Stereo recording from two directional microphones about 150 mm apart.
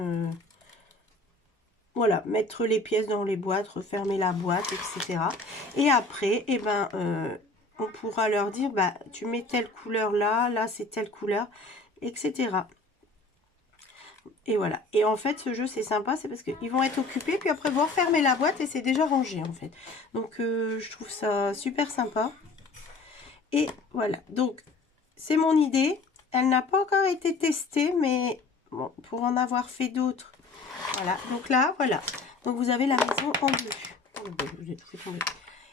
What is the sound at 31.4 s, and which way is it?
Speech, 55° left (ahead or behind).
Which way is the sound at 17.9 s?
55° left (ahead or behind).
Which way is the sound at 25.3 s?
40° left (ahead or behind).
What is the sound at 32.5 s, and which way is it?
Speech, 45° left (ahead or behind).